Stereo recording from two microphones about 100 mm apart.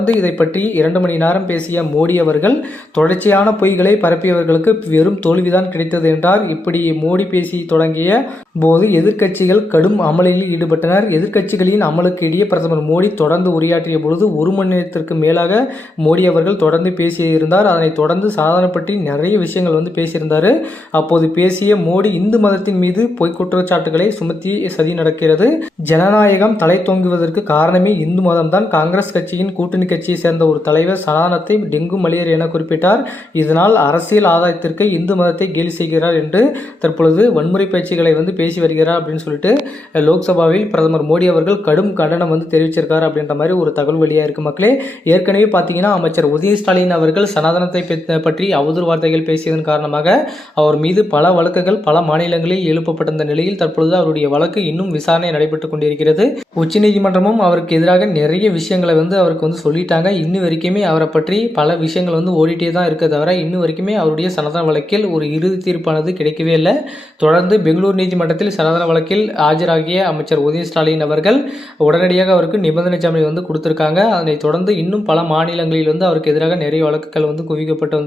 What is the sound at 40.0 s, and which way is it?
Speech, 10° left (ahead or behind).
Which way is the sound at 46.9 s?
5° left (ahead or behind).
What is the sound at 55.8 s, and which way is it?
Speech, 5° left (ahead or behind).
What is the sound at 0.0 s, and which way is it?
Speech, 15° left (ahead or behind).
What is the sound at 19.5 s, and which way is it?
Speech, 20° left (ahead or behind).